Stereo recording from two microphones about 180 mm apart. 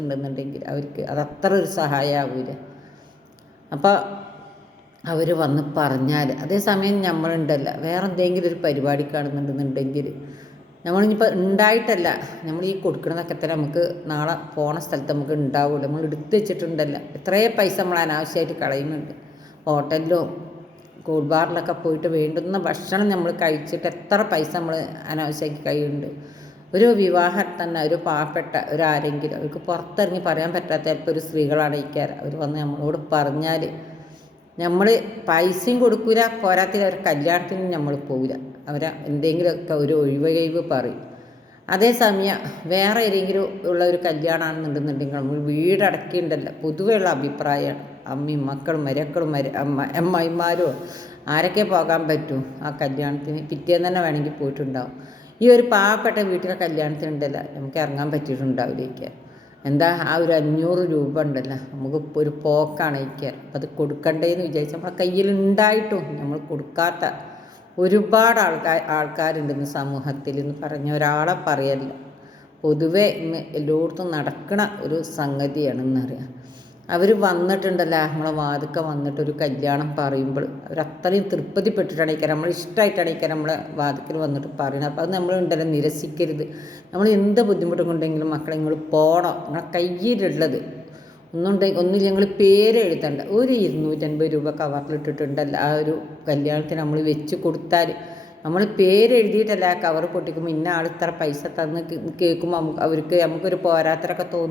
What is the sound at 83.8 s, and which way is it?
A man's voice, 20° right (ahead or behind).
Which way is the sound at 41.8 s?
20° right (ahead or behind).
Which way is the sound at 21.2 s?
20° right (ahead or behind).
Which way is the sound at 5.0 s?
20° right (ahead or behind).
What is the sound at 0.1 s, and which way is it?
A woman's voice, 20° right (ahead or behind).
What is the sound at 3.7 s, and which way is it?
A woman's voice, 20° right (ahead or behind).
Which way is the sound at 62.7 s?
20° right (ahead or behind).